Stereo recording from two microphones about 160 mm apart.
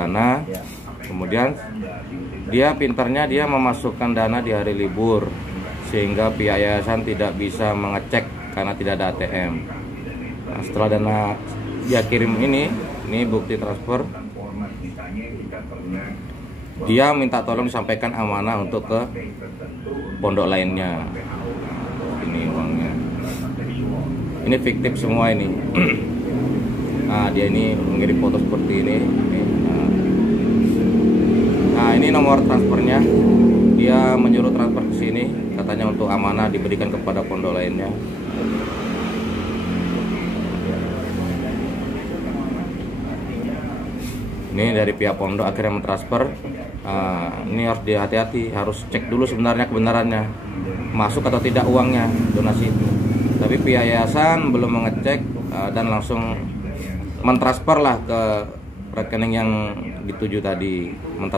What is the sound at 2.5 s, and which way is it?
Speech, 15° left (ahead or behind).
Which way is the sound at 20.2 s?
10° left (ahead or behind).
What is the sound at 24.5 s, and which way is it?
A man's voice, 15° left (ahead or behind).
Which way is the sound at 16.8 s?
15° left (ahead or behind).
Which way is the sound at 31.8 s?
15° left (ahead or behind).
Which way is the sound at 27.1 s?
15° left (ahead or behind).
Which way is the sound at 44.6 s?
15° left (ahead or behind).